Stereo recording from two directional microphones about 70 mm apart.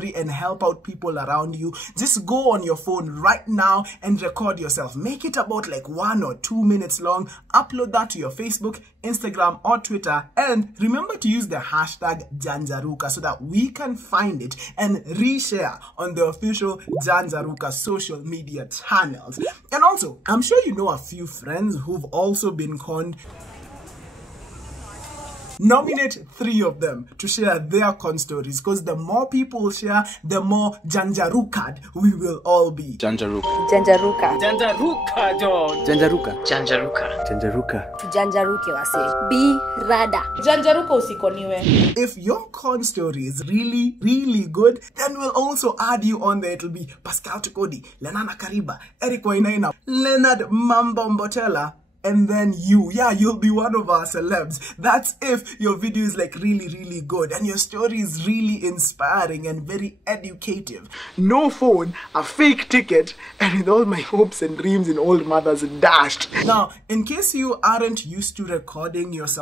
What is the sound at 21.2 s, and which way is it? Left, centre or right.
Speech, right.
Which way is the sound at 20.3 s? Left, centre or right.
Right.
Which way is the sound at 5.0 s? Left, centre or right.
Right.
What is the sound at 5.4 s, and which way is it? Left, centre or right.
Speech, right.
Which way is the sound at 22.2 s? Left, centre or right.
Right.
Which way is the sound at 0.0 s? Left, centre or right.
Right.